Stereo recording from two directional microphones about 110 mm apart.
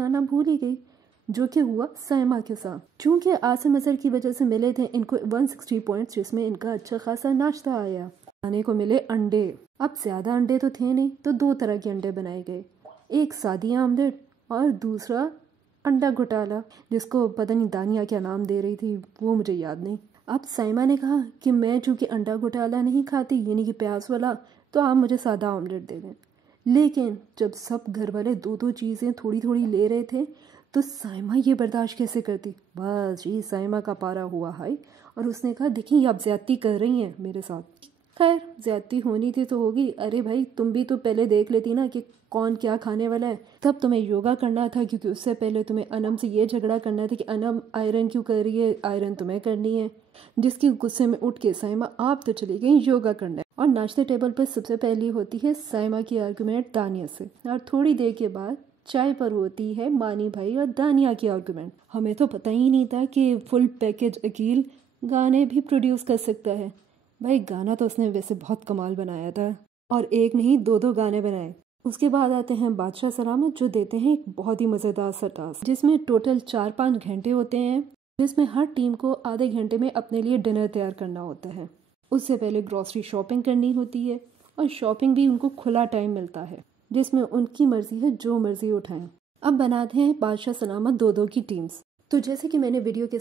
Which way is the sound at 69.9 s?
90° right.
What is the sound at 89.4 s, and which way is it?
Speech, 55° right (ahead or behind).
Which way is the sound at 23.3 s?
35° right (ahead or behind).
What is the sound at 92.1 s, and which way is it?
A woman's voice, 35° right (ahead or behind).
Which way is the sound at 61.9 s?
75° right (ahead or behind).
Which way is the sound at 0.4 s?
40° right (ahead or behind).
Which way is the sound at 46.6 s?
55° right (ahead or behind).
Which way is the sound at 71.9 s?
55° right (ahead or behind).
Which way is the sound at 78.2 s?
50° right (ahead or behind).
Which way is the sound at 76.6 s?
70° right (ahead or behind).